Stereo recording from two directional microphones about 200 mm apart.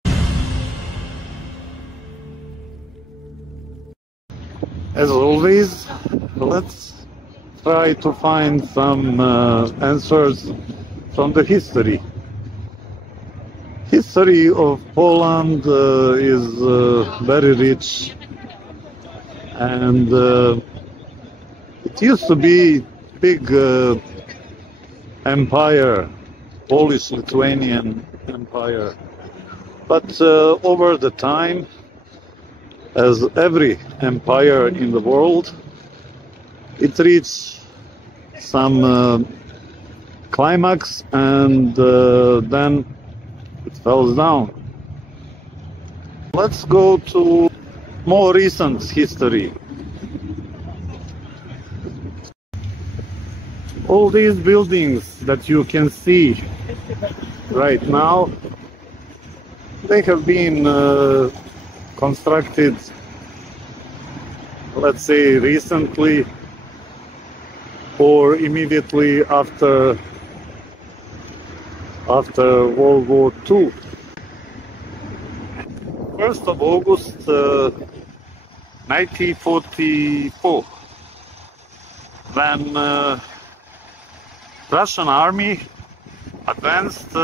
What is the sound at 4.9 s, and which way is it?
Speech, 20° right (ahead or behind).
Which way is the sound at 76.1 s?
15° right (ahead or behind).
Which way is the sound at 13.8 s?
20° right (ahead or behind).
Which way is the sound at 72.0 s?
15° right (ahead or behind).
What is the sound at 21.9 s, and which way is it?
A man's voice, 20° right (ahead or behind).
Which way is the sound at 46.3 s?
20° right (ahead or behind).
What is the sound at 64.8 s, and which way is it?
Speech, 15° right (ahead or behind).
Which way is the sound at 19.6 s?
20° right (ahead or behind).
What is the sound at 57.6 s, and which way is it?
Speech, 15° right (ahead or behind).